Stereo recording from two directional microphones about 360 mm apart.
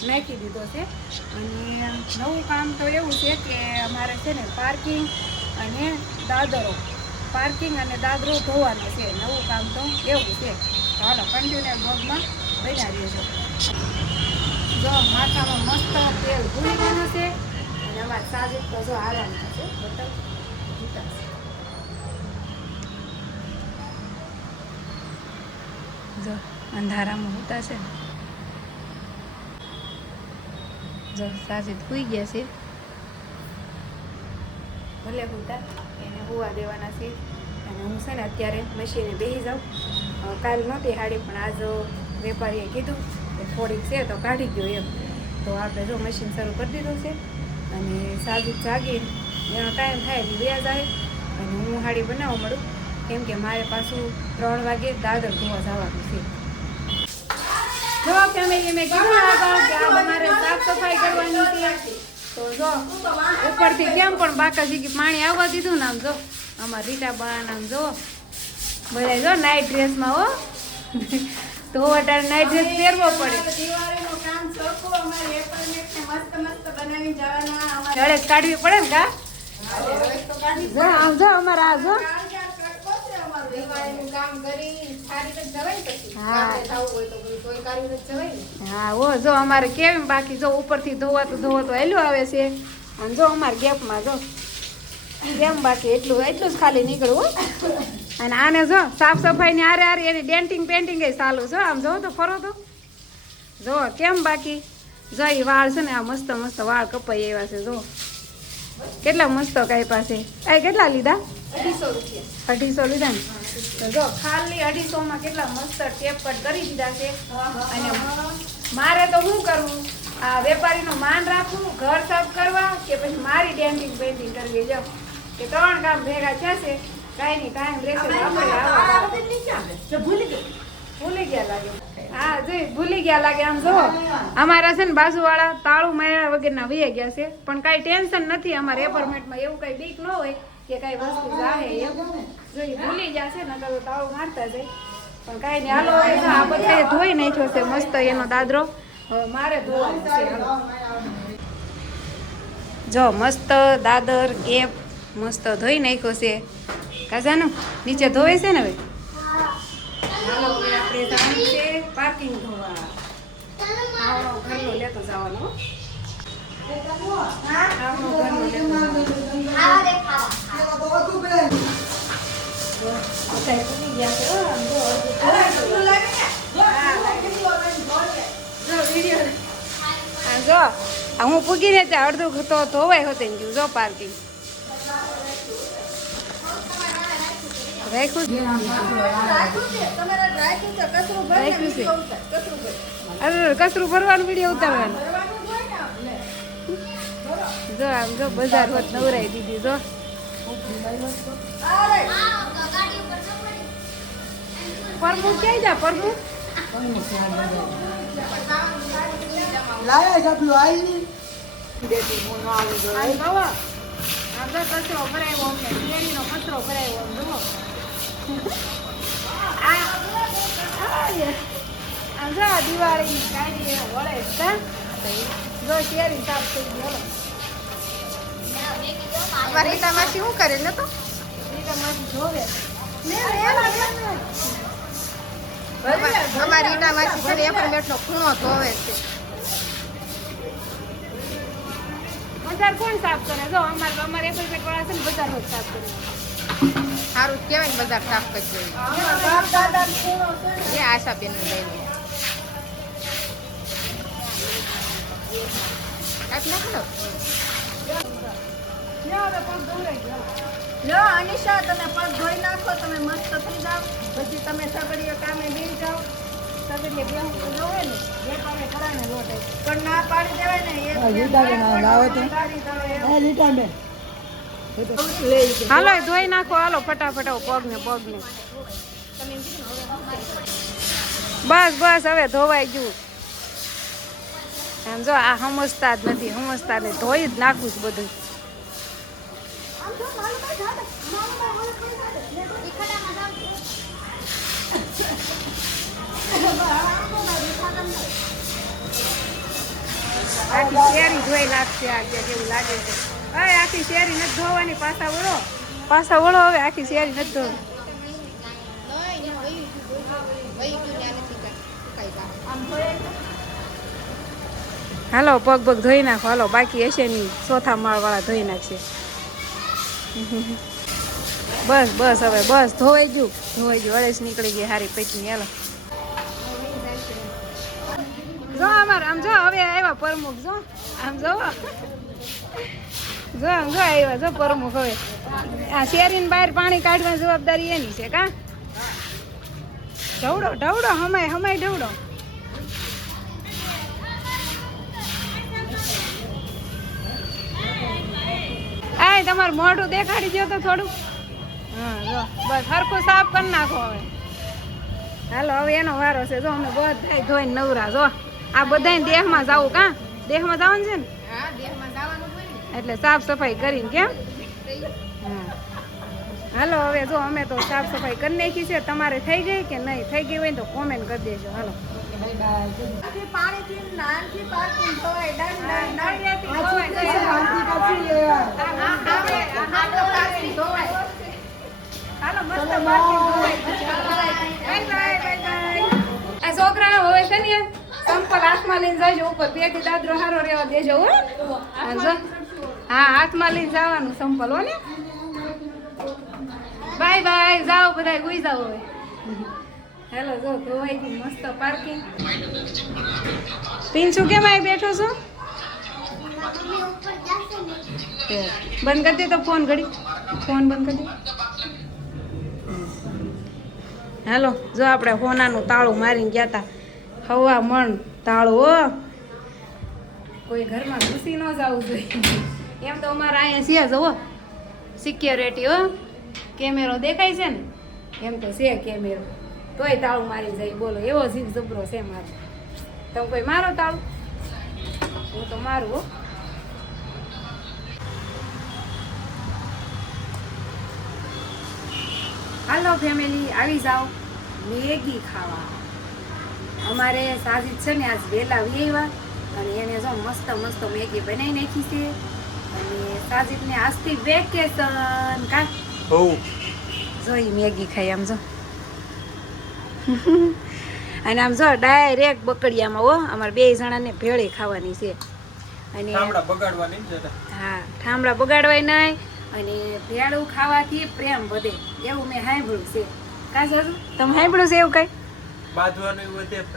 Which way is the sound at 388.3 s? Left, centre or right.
Centre.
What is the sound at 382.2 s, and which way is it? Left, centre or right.
Speech, centre.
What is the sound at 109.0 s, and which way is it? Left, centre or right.
A woman's voice, centre.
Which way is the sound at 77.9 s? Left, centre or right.
Centre.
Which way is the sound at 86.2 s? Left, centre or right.
Centre.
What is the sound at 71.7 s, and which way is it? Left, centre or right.
Speech, centre.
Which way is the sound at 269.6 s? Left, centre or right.
Centre.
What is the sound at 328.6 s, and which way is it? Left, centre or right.
Speech, centre.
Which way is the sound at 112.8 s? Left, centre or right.
Centre.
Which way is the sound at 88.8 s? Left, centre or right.
Centre.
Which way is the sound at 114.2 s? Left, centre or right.
Centre.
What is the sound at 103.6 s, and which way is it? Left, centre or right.
A woman's voice, centre.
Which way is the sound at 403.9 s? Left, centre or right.
Centre.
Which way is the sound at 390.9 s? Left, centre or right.
Right.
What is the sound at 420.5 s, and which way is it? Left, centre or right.
Speech, centre.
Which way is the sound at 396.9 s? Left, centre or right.
Centre.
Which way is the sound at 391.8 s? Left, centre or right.
Centre.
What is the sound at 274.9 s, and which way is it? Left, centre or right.
Speech, centre.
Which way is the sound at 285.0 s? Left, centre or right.
Centre.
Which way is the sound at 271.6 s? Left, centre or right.
Centre.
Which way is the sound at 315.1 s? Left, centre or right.
Centre.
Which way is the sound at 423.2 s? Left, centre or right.
Right.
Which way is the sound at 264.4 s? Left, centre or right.
Centre.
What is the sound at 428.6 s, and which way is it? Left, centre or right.
A woman's voice, right.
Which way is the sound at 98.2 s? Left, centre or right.
Centre.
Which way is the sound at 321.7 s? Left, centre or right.
Centre.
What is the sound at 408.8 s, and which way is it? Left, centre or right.
Speech, centre.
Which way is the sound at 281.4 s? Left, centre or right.
Centre.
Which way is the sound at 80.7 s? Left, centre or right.
Centre.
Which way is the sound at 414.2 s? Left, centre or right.
Centre.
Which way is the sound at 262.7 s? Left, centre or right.
Centre.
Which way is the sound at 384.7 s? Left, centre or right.
Centre.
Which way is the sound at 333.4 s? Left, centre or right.
Centre.